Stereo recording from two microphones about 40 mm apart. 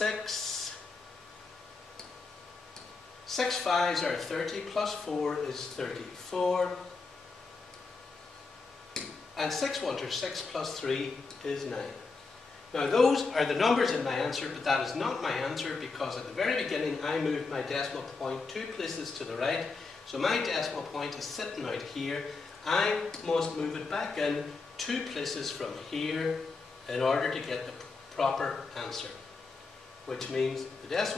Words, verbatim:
six. six fives are thirty, plus four is thirty-four. And six ones are six, plus three is nine. Now those are the numbers in my answer, but that is not my answer because at the very beginning I moved my decimal point two places to the right. So my decimal point is sitting out here. I must move it back in two places from here in order to get the proper answer, which means the decimal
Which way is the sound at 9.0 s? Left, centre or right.
Centre.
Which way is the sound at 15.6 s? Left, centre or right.
Centre.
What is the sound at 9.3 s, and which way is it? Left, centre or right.
Speech, centre.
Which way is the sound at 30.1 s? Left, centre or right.
Centre.